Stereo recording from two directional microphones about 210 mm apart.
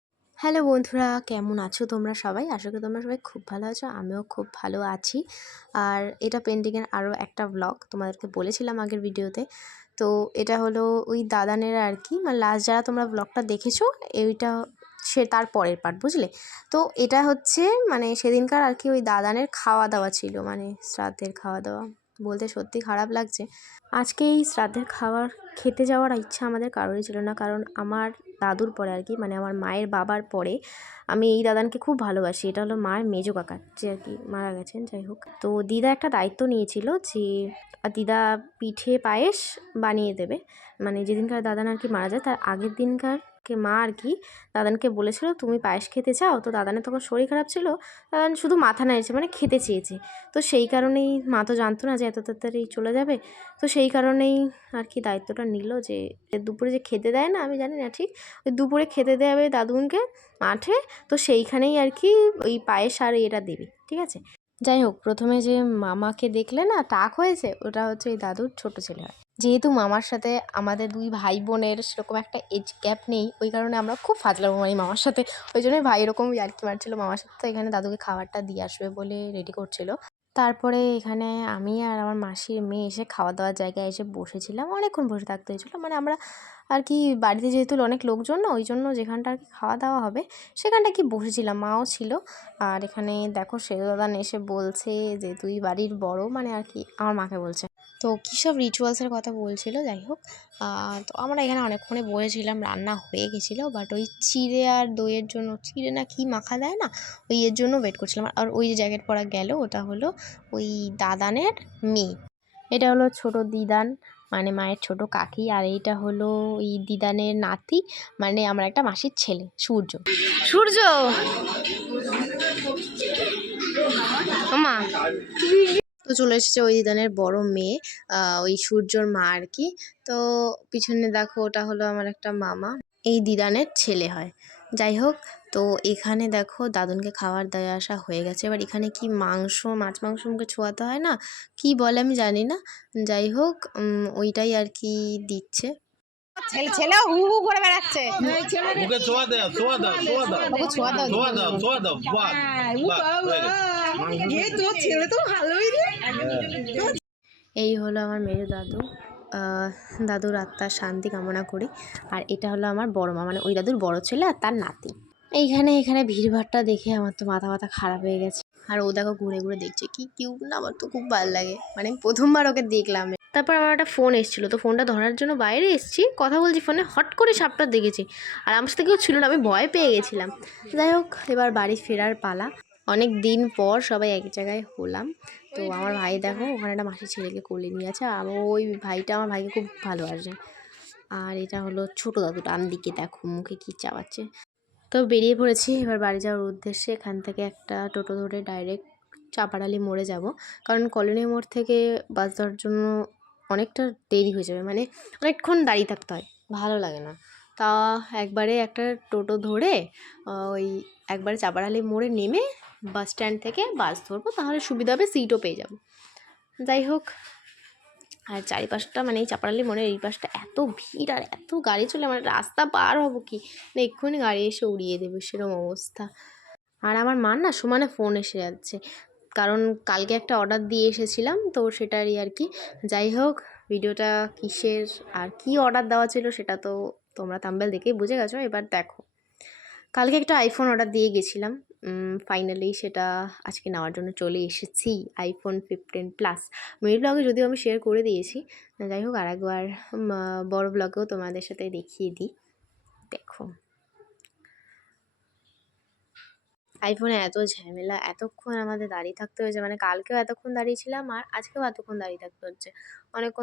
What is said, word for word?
Hello বন্ধুরা, কেমন আছো তোমরা সবাই? আশা করি তোমরা সবাই খুব ভালো আছো। আমিও খুব ভালো আছি। আর এটা পেন্টিংয়ের আরও একটা ব্লগ, তোমাদেরকে বলেছিলাম আগের ভিডিওতে। তো এটা হলো ওই দাদানের আর কি, মানে লাস্ট যারা তোমরা ব্লগটা দেখেছো এইটা সে তার পরের পার্ট, বুঝলে? তো এটা হচ্ছে মানে সেদিনকার আর কি ওই দাদানের খাওয়া দাওয়া ছিল, মানে শ্রাদ্ধের খাওয়া দাওয়া। বলতে সত্যি খারাপ লাগছে। আজকে এই শ্রাদ্ধের খাবার খেতে যাওয়ার ইচ্ছা আমাদের কারোরই ছিল না, কারণ আমার দাদুর পরে আর কি, মানে আমার মায়ের বাবার পরে আমি এই দাদানকে খুব ভালোবাসি। এটা হলো মায়ের মেজো কাকা, যে আর কি মারা গেছেন। যাই হোক, তো দিদা একটা দায়িত্ব নিয়েছিল যে দিদা পিঠে পায়েস বানিয়ে দেবে। মানে যেদিনকার দাদান আর কি মারা যায় তার আগের দিনকার কে মা আর কি দাদানকে বলেছিল তুমি পায়েস খেতে চাও। তো দাদানের তখন শরীর খারাপ ছিল, দাদান শুধু মাথা নাড়িয়েছে, মানে খেতে চেয়েছে। তো সেই কারণেই মা তো জানতো না যে এত তাড়াতাড়ি চলে যাবে। তো সেই কারণেই আর কি দায়িত্বটা নিল যে দুপুরে যে খেতে দেয় না, আমি জানি না ঠিক, ওই দুপুরে খেতে দেবে দাদুনকে মাঠে। তো সেইখানেই আর কি ওই পায়েস আর এটা দেবে, ঠিক আছে? যাই হোক, প্রথমে যে মামাকে দেখলে না টাক হয়েছে, ওটা হচ্ছে ওই দাদুর ছোট ছেলে হয়। যেহেতু মামার সাথে আমাদের দুই ভাই বোনের সেরকম একটা এজ গ্যাপ নেই, ওই কারণে আমরা খুব ফাজলামো মারি মামার সাথে। ওই জন্যই ভাই এরকম ইয়ার্কি মারছিল মামার সাথে। তো এখানে দাদুকে খাবারটা দিয়ে আসবে বলে রেডি করছিল। তারপরে এখানে আমি আর আমার মাসির মেয়ে এসে খাওয়া দাওয়ার জায়গায় এসে বসেছিলাম। অনেকক্ষণ বসে থাকতে হয়েছিলো, মানে আমরা আর কি বাড়িতে যেহেতু অনেক লোকজন না, ওই জন্য যেখানটা আর কি খাওয়া দাওয়া হবে সেখানটা কি বসেছিলাম, মাও ছিল। আর এখানে দেখো সেজো দাদান এসে বলছে যে তুই বাড়ির বড়, মানে আর কি আমার মাকে বলছে। তো কী সব রিচুয়ালসের কথা বলছিল। যাই হোক, তো আমরা এখানে অনেকক্ষণে বসেছিলাম, রান্না হয়ে গেছিলো। বাট ওই চিড়ে আর দইয়ের জন্য, চিড়ে না কি মাখা দেয় না, ওই এর জন্য ওয়েট করছিলাম। আর ওই যে জ্যাকেট পরা গেল ওটা হলো ওই দাদানের মেয়ে। এটা হলো ছোট দিদান, মানে মায়ের ছোট কাকি। আর এইটা হলো ওই দিদানের নাতি, মানে আমার একটা মাসির ছেলে সূর্য। সূর্য মা তো চলে এসেছে ওই দিদানের বড় মেয়ে, ওই সূর্যর মা আর কি। তো পিছনে দেখো ওটা হলো আমার একটা মামা, এই দিদানের ছেলে হয়। যাই হোক, তো এখানে দেখো দাদুনকে খাবার দেওয়া আসা হয়ে গেছে। এবার এখানে কি মাংস, মাছ মাংস মুখে ছোঁয়াতে হয় না, কি বলে আমি জানি না। যাই হোক, ওইটাই আর কি দিচ্ছে। ছেলে হু হু করে বেড়াচ্ছে, মুখে ছোঁয়া দাও, ছোঁয়া দাও, ছোঁয়া দাও, ছোঁয়া দাও, ছোঁয়া দাও, ছোঁয়া দাও। এই তো ছেলে তো ভালোই রে। এই হলো আমার মেজো দাদু, দাদুর আত্মার শান্তি কামনা করি। আর এটা হলো আমার বড় মা, মানে ওই দাদুর বড় ছেলে আর তার নাতি। এইখানে এখানে ভিড়ভাড়টা দেখে আমার তো মাথা মাথা খারাপ হয়ে গেছে। আর ও দেখো ঘুরে ঘুরে দেখছে, কি কিউট না, আমার তো খুব ভালো লাগে। মানে প্রথমবার ওকে দেখলাম। তারপর আমার একটা ফোন এসেছিলো, তো ফোনটা ধরার জন্য বাইরে এসেছি, কথা বলছি ফোনে, হট করে সাপটা দেখেছি। আর আমার সাথে কেউ ছিল না, আমি ভয় পেয়ে গেছিলাম। যাই হোক, এবার বাড়ি ফেরার পালা। অনেক দিন পর সবাই এক জায়গায় হলাম। তো আমার ভাই দেখো ওখানে একটা মাসির ছেলেকে কোলে নিয়ে আছে। আর ওই ভাইটা আমার ভাইকে খুব ভালোবাসে। আর এটা হলো ছোটো দাদু, ডান দিকে দেখো মুখে কী চাওয়াচ্ছে। তো বেরিয়ে পড়েছি এবার বাড়ি যাওয়ার উদ্দেশ্যে। এখান থেকে একটা টোটো ধরে ডাইরেক্ট চাপাডালি মোড়ে যাব, কারণ কলোনি মোড় থেকে বাস ধরার জন্য অনেকটা দেরি হয়ে যাবে, মানে অনেকক্ষণ দাঁড়িয়ে থাকতে হয়, ভালো লাগে না। তা একবারে একটা টোটো ধরে ওই একবারে চাপাডালি মোড়ে নেমে বাস স্ট্যান্ড থেকে বাস ধরবো, তাহলে সুবিধা হবে, সিটও পেয়ে যাব। যাই হোক, আর চারিপাশটা মানে এই চাপাডালি মোড়ের এই পাশটা এত ভিড় আর এত গাড়ি চলে, মানে রাস্তা পার হবো কি না, এক্ষুনি গাড়ি এসে উড়িয়ে দেবে সেরকম অবস্থা। আর আমার মার না সমানে ফোন এসে যাচ্ছে, কারণ কালকে একটা অর্ডার দিয়ে এসেছিলাম, তো সেটারই আর কি। যাই হোক, ভিডিওটা কিসের আর কি অর্ডার দেওয়া ছিল সেটা তো তোমরা থাম্বনেল দেখেই বুঝে গেছো। এবার দেখো, কালকে একটা আইফোন অর্ডার দিয়ে গেছিলাম, ফাইনালি সেটা আজকে নেওয়ার জন্য চলে এসেছি, আইফোন ফিফটিন প্লাস। মেরি ব্লগে যদিও আমি শেয়ার করে দিয়েছি, যাই হোক আর একবার বড় ব্লগেও তোমাদের সাথে দেখিয়ে দিই। দেখো আইফোনে এত ঝামেলা, এতক্ষণ আমাদের দাঁড়িয়ে থাকতে হয়েছে, মানে কালকেও এতক্ষণ দাঁড়িয়েছিলাম আর আজকেও এতক্ষণ দাঁড়িয়ে থাকতে হচ্ছে অনেকক্ষণ।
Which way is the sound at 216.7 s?
10° left (ahead or behind).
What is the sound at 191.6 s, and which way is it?
A woman's voice, 15° left (ahead or behind).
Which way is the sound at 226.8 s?
20° left (ahead or behind).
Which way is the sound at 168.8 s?
10° left (ahead or behind).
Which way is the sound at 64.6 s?
25° left (ahead or behind).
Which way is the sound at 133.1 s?
25° left (ahead or behind).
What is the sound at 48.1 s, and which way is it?
Speech, 10° left (ahead or behind).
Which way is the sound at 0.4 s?
10° left (ahead or behind).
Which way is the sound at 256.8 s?
35° left (ahead or behind).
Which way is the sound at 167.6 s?
20° left (ahead or behind).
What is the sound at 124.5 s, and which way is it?
Speech, 5° left (ahead or behind).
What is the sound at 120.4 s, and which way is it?
Speech, 5° left (ahead or behind).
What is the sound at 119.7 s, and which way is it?
Speech, 15° left (ahead or behind).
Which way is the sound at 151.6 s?
40° right (ahead or behind).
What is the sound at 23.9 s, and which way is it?
A woman's voice, 20° left (ahead or behind).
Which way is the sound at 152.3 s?
45° left (ahead or behind).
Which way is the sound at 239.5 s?
15° left (ahead or behind).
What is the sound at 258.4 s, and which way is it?
A woman's voice, 10° left (ahead or behind).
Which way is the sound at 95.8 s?
15° left (ahead or behind).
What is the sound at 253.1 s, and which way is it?
Whispering, 15° left (ahead or behind).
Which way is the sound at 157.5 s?
15° left (ahead or behind).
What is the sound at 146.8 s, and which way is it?
A woman's voice, 10° right (ahead or behind).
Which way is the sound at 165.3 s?
20° left (ahead or behind).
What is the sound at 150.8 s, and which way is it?
A woman's voice, 15° right (ahead or behind).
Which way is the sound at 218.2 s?
5° left (ahead or behind).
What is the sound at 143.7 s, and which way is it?
Speech, 10° left (ahead or behind).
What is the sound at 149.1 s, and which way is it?
Speech, 40° right (ahead or behind).